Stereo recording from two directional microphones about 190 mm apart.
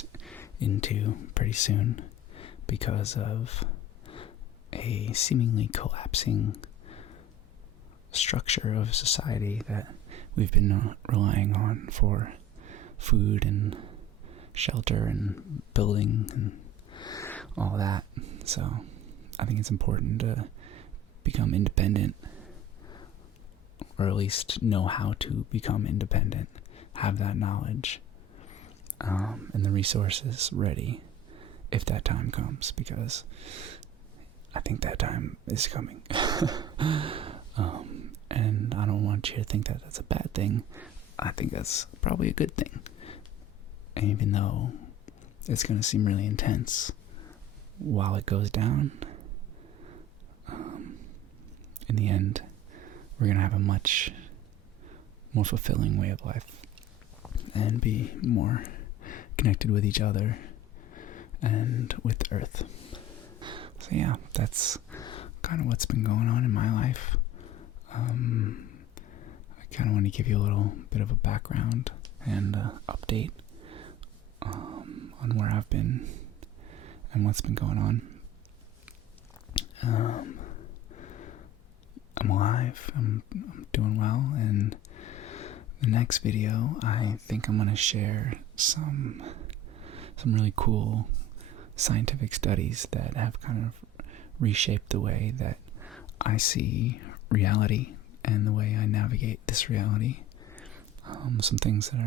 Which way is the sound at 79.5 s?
30° left (ahead or behind).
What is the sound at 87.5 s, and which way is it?
Speech, 35° right (ahead or behind).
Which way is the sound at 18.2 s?
35° right (ahead or behind).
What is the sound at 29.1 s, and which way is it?
Speech, centre (ahead or behind).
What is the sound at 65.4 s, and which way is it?
Speech, 45° left (ahead or behind).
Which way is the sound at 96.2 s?
45° left (ahead or behind).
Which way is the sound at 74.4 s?
30° right (ahead or behind).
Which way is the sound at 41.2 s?
25° left (ahead or behind).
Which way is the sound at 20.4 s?
30° right (ahead or behind).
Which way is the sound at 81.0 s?
40° left (ahead or behind).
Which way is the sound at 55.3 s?
40° right (ahead or behind).